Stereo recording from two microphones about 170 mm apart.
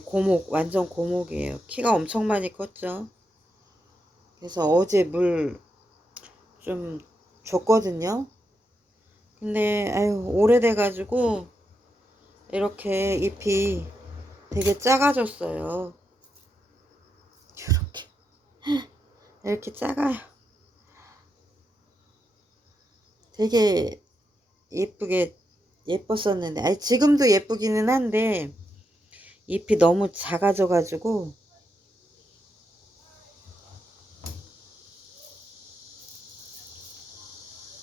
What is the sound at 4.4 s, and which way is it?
Speech, 25° right (ahead or behind).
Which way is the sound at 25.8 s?
30° right (ahead or behind).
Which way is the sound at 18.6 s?
25° right (ahead or behind).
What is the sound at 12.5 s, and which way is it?
Speech, 5° right (ahead or behind).